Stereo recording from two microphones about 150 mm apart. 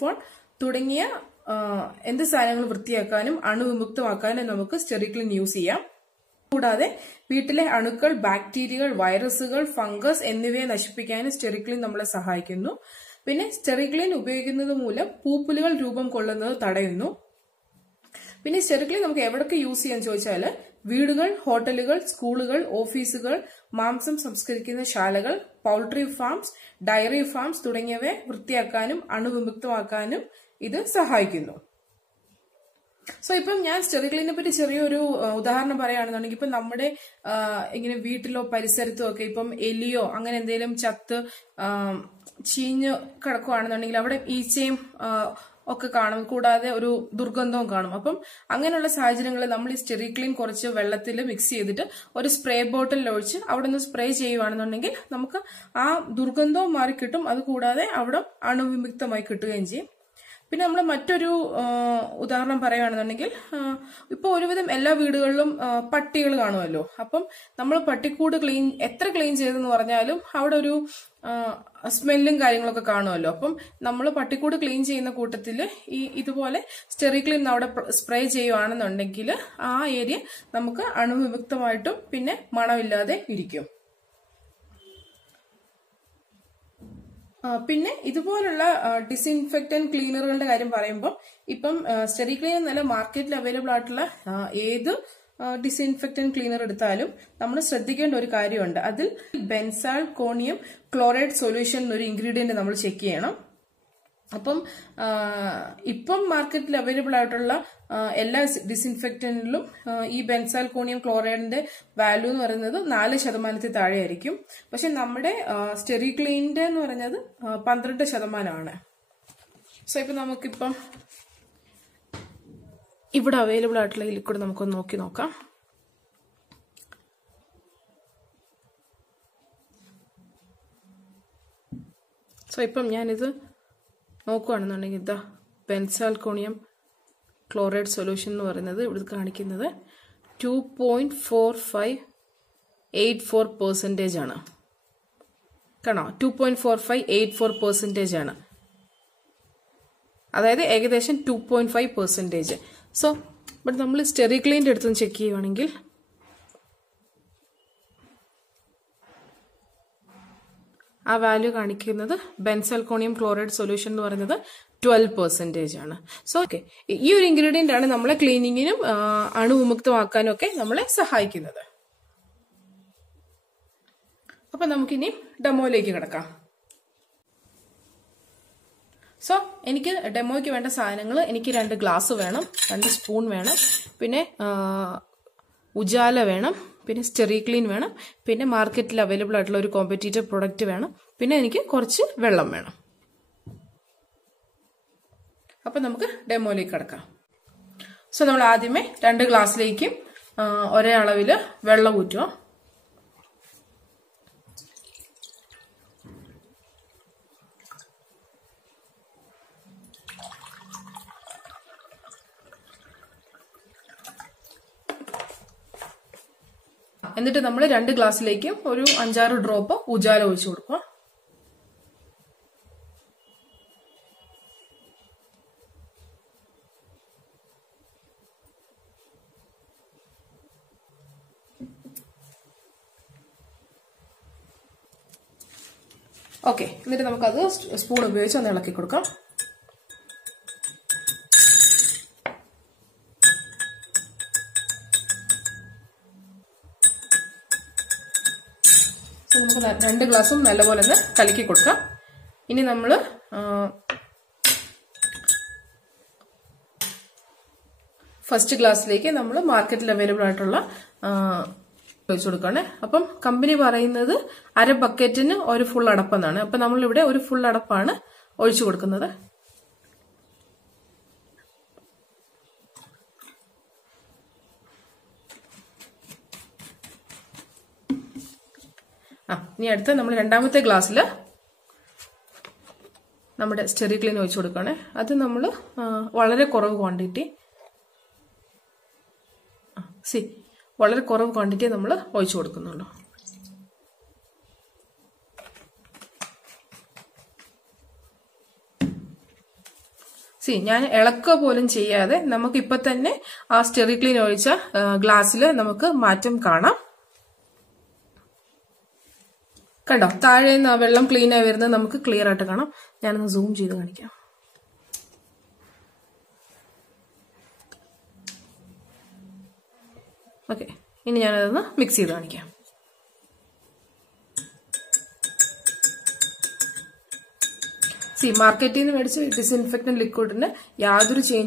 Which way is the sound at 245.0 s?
Centre (ahead or behind).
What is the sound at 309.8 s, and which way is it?
A woman's voice, 15° left (ahead or behind).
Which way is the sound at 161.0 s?
5° left (ahead or behind).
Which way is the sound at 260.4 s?
10° left (ahead or behind).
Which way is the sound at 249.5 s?
35° left (ahead or behind).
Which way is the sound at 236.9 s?
10° left (ahead or behind).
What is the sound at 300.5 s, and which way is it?
A woman's voice, 5° left (ahead or behind).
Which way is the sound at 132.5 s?
5° left (ahead or behind).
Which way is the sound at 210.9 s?
5° left (ahead or behind).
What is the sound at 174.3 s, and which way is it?
A woman's voice, 5° right (ahead or behind).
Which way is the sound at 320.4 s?
10° left (ahead or behind).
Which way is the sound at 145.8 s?
Centre (ahead or behind).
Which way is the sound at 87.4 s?
15° left (ahead or behind).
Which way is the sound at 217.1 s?
5° left (ahead or behind).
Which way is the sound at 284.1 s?
10° left (ahead or behind).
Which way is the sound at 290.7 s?
Centre (ahead or behind).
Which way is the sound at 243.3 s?
5° left (ahead or behind).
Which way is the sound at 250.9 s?
Centre (ahead or behind).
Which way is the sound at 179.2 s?
Centre (ahead or behind).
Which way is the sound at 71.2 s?
10° left (ahead or behind).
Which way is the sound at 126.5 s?
15° left (ahead or behind).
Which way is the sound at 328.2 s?
15° left (ahead or behind).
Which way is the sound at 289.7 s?
Centre (ahead or behind).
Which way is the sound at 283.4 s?
10° left (ahead or behind).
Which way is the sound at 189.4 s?
Centre (ahead or behind).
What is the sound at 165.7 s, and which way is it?
A woman's voice, centre (ahead or behind).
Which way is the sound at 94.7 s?
20° left (ahead or behind).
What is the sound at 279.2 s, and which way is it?
A woman's voice, 5° left (ahead or behind).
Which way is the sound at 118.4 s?
15° left (ahead or behind).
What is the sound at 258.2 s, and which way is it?
A woman's voice, 10° left (ahead or behind).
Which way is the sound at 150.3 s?
5° left (ahead or behind).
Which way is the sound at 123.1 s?
5° left (ahead or behind).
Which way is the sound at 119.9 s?
Centre (ahead or behind).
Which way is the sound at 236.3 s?
Centre (ahead or behind).